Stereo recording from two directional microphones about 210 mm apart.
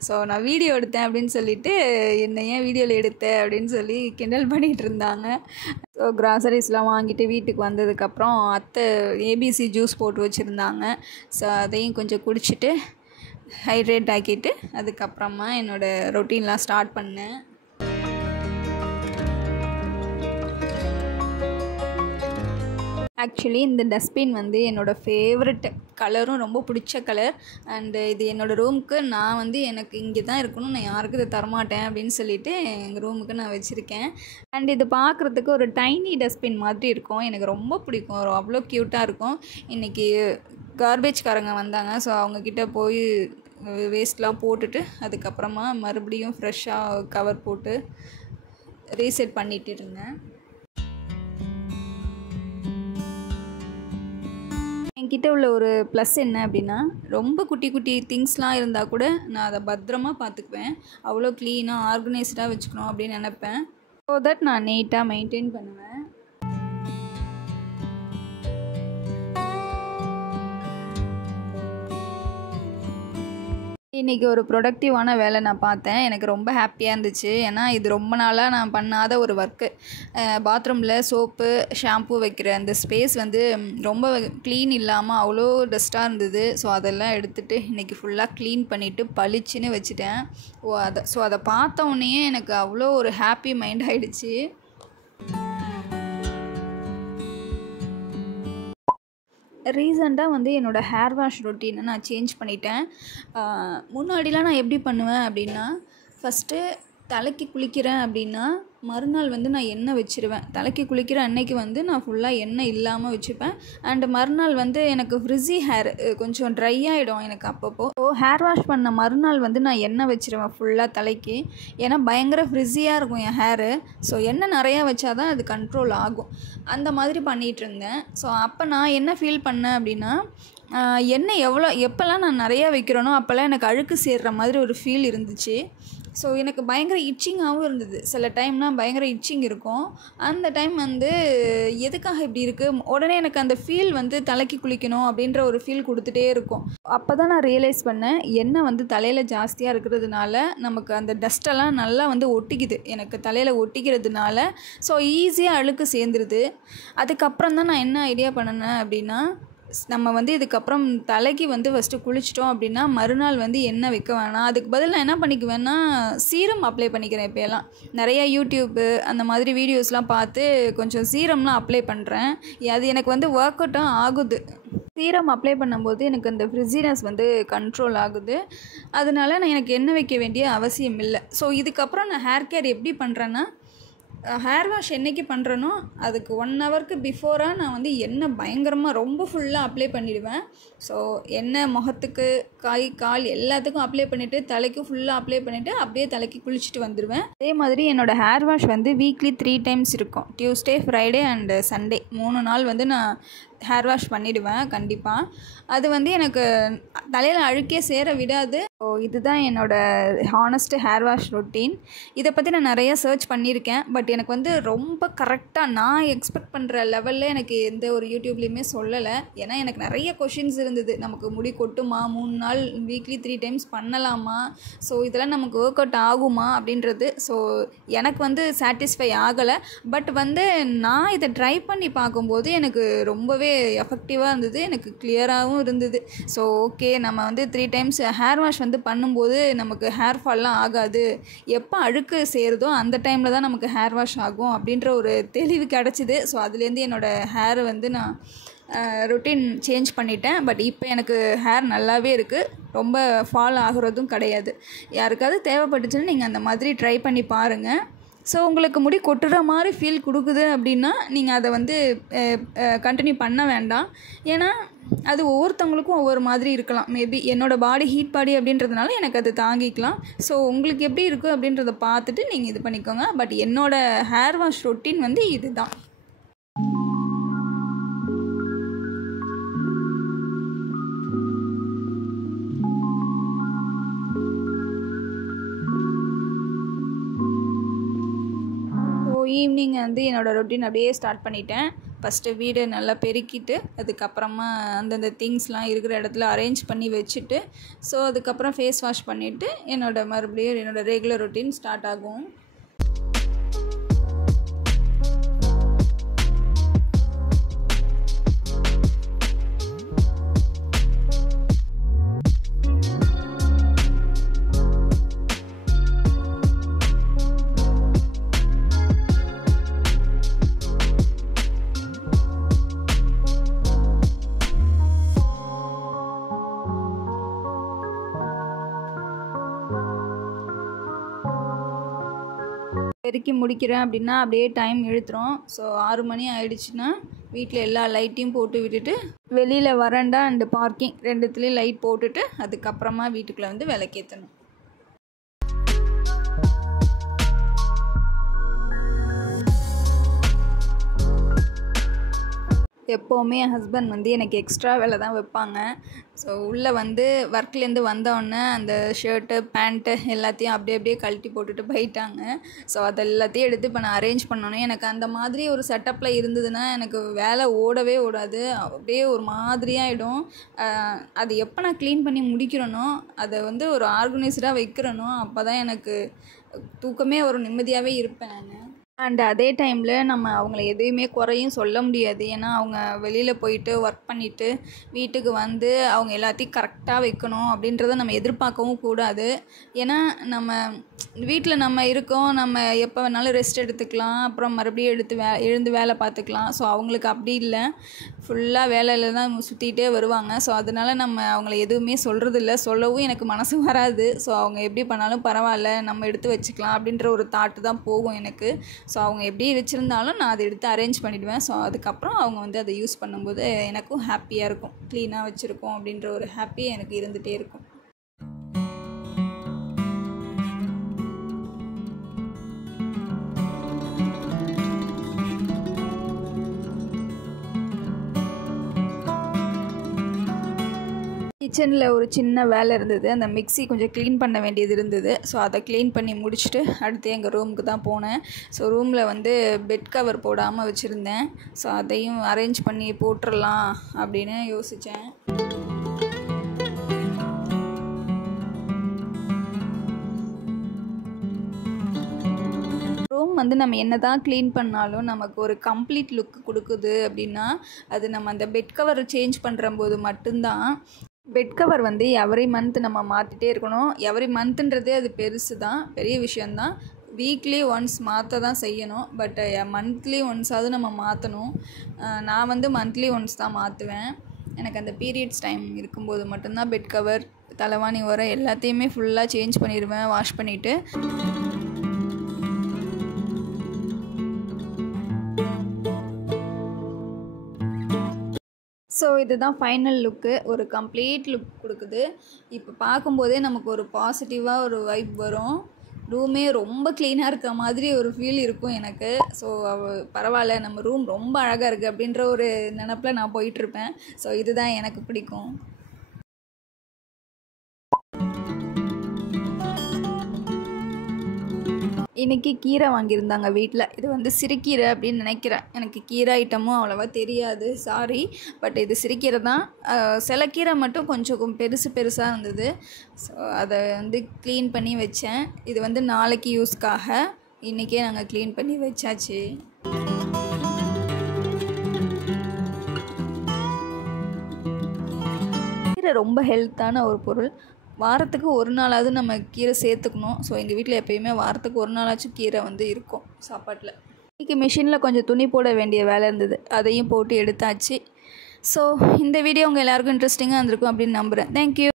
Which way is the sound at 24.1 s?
50° right (ahead or behind).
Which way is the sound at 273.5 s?
50° right (ahead or behind).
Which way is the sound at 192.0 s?
40° right (ahead or behind).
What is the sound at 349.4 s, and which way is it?
Music, centre (ahead or behind).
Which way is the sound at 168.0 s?
50° right (ahead or behind).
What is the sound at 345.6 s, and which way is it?
Music, centre (ahead or behind).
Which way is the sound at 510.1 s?
10° right (ahead or behind).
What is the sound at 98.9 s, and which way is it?
Plop, centre (ahead or behind).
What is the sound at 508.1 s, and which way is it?
Plop, 10° right (ahead or behind).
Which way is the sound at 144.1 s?
45° right (ahead or behind).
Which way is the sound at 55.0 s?
50° right (ahead or behind).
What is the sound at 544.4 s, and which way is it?
Speech, 50° right (ahead or behind).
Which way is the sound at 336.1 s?
40° right (ahead or behind).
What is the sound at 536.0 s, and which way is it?
Speech, 45° right (ahead or behind).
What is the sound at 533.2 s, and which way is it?
Music, 10° right (ahead or behind).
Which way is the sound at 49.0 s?
45° right (ahead or behind).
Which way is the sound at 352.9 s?
50° right (ahead or behind).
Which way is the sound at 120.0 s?
50° right (ahead or behind).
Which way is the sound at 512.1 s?
50° right (ahead or behind).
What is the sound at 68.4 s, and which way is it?
Music, centre (ahead or behind).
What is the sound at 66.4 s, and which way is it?
Music, centre (ahead or behind).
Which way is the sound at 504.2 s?
40° right (ahead or behind).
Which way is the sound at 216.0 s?
45° right (ahead or behind).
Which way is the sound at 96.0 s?
Centre (ahead or behind).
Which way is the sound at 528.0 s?
50° right (ahead or behind).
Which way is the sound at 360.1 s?
50° right (ahead or behind).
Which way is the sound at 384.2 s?
45° right (ahead or behind).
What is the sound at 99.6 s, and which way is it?
A woman's voice, 50° right (ahead or behind).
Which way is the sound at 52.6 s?
Centre (ahead or behind).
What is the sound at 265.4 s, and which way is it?
A woman's voice, 50° right (ahead or behind).